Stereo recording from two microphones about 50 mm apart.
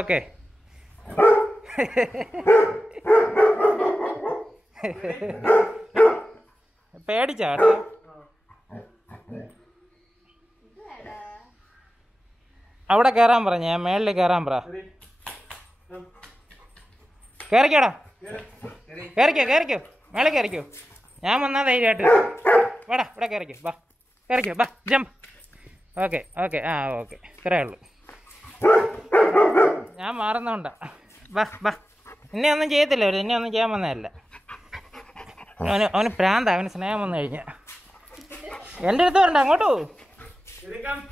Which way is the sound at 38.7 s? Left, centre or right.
Centre.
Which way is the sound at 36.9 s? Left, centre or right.
Right.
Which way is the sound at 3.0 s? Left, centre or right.
Left.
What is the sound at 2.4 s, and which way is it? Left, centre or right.
Dog, left.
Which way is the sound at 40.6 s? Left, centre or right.
Right.